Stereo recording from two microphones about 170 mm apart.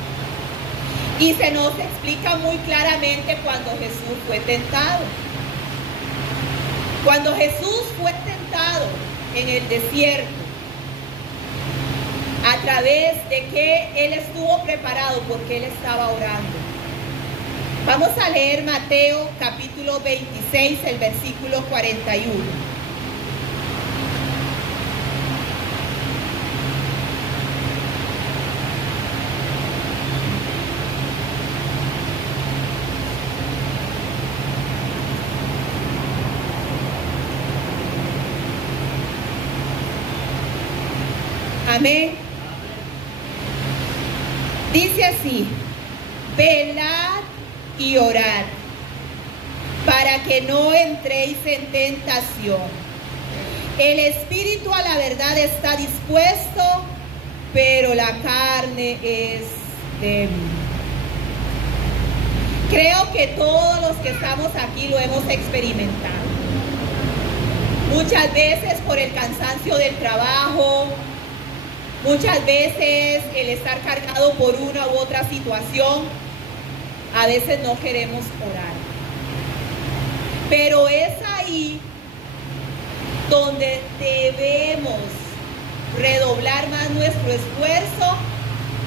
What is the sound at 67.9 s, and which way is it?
A woman's voice, 65° right (ahead or behind).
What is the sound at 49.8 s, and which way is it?
A woman's voice, 65° right (ahead or behind).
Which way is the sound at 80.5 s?
70° right (ahead or behind).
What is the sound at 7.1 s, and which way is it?
A woman's voice, 65° right (ahead or behind).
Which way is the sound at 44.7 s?
70° right (ahead or behind).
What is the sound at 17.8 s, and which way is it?
A woman's voice, 70° right (ahead or behind).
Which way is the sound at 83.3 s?
70° right (ahead or behind).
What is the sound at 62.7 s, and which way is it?
A woman's voice, 65° right (ahead or behind).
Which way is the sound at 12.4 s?
70° right (ahead or behind).